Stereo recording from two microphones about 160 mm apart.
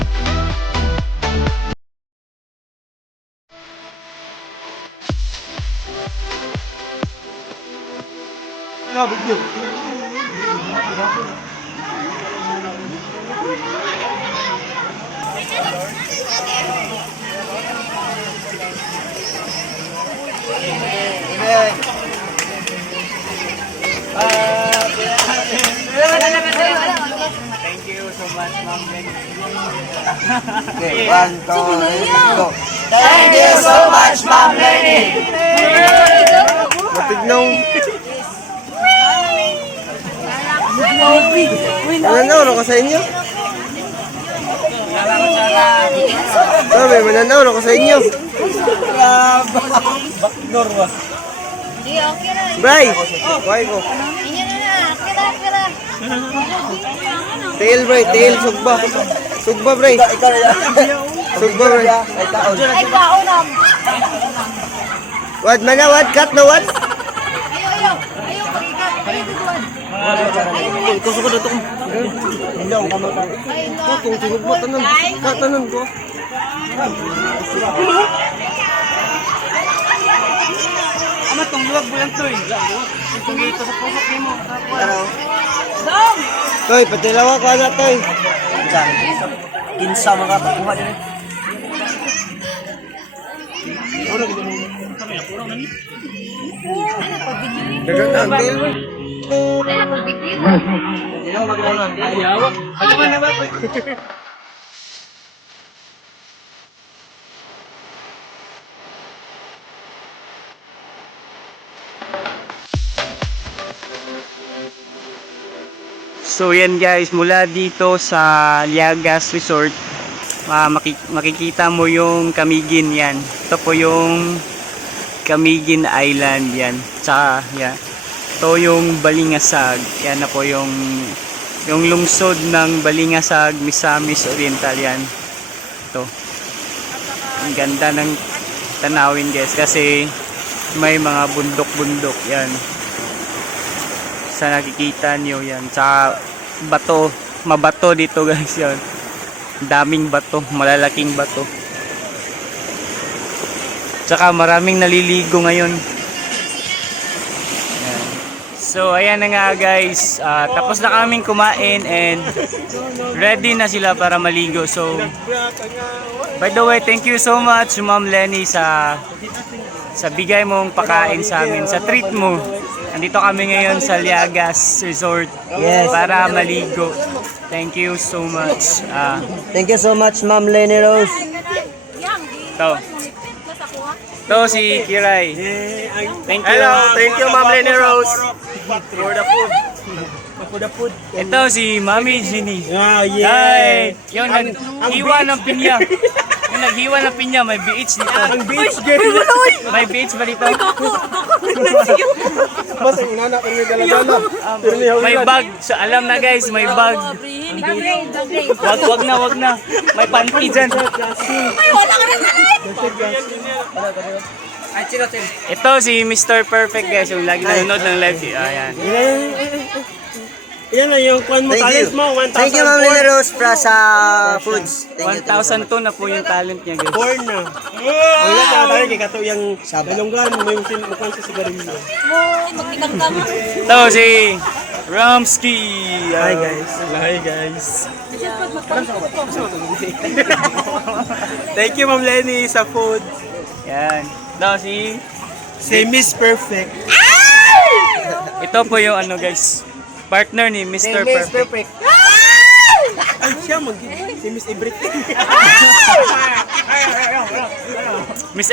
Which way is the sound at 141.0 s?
15° right (ahead or behind).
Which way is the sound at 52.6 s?
10° left (ahead or behind).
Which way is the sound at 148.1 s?
15° right (ahead or behind).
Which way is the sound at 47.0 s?
20° left (ahead or behind).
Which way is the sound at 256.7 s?
55° right (ahead or behind).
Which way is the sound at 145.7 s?
10° right (ahead or behind).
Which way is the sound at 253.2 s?
30° left (ahead or behind).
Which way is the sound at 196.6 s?
5° right (ahead or behind).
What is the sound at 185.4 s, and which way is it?
Speech, 55° right (ahead or behind).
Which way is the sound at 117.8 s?
5° right (ahead or behind).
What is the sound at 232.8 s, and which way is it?
Speech, 30° left (ahead or behind).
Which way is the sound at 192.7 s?
45° left (ahead or behind).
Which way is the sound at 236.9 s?
85° left.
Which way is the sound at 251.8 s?
40° left (ahead or behind).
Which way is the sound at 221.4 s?
15° left (ahead or behind).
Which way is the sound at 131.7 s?
10° right (ahead or behind).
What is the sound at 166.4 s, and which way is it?
Speech, 10° left (ahead or behind).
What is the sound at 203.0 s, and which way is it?
A man's voice, 45° right (ahead or behind).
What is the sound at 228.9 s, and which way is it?
Speech, centre (ahead or behind).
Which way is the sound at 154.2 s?
Centre (ahead or behind).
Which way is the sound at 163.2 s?
10° left (ahead or behind).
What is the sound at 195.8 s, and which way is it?
Speech, 65° left (ahead or behind).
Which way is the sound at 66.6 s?
Centre (ahead or behind).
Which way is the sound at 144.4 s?
10° right (ahead or behind).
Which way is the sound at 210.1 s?
10° left (ahead or behind).